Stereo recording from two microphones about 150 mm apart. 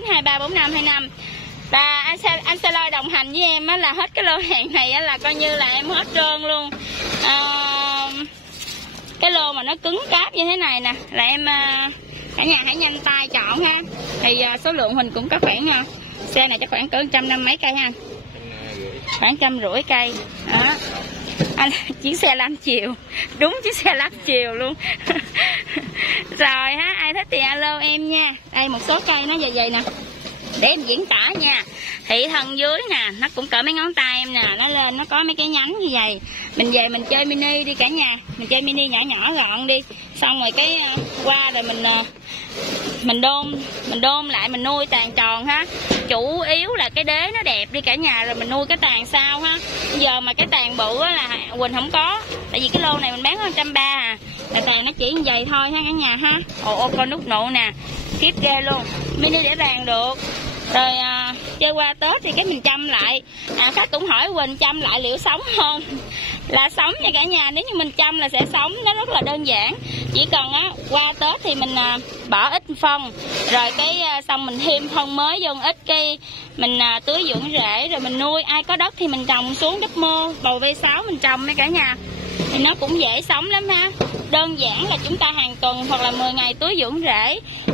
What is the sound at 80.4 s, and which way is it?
A woman's voice, 50° right (ahead or behind).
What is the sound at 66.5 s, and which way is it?
A woman's voice, 30° right (ahead or behind).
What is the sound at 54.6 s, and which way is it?
Speech, 40° right (ahead or behind).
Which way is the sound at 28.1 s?
50° right (ahead or behind).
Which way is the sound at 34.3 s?
30° right (ahead or behind).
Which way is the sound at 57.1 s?
5° right (ahead or behind).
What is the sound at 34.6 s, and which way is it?
Speech, 50° right (ahead or behind).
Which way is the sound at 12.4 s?
60° right (ahead or behind).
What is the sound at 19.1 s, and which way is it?
Speech, 45° right (ahead or behind).